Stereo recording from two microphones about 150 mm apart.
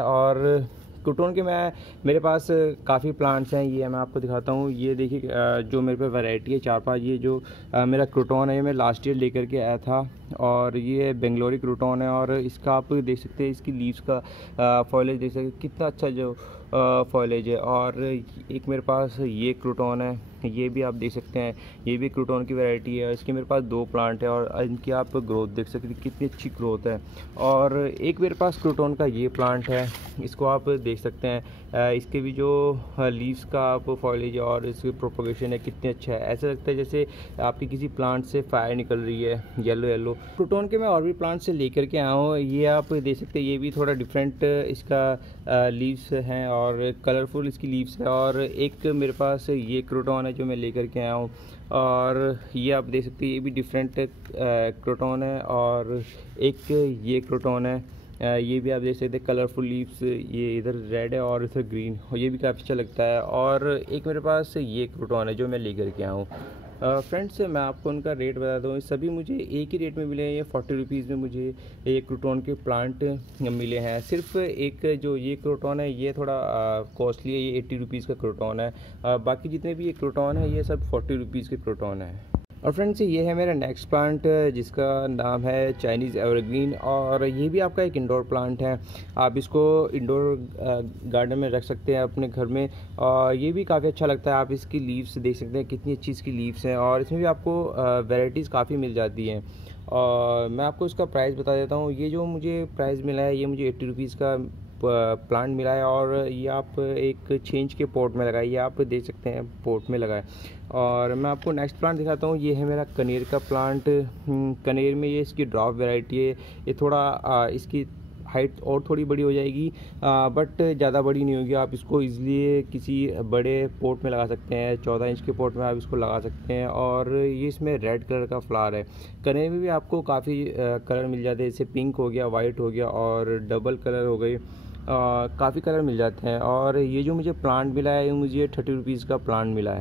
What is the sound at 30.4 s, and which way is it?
A man's voice, 30° right (ahead or behind).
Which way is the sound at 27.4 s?
45° right (ahead or behind).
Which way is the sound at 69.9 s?
40° right (ahead or behind).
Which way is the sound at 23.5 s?
25° right (ahead or behind).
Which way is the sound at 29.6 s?
45° right (ahead or behind).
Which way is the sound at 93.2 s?
35° right (ahead or behind).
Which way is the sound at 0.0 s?
35° right (ahead or behind).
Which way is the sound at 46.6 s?
45° right (ahead or behind).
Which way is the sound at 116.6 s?
35° right (ahead or behind).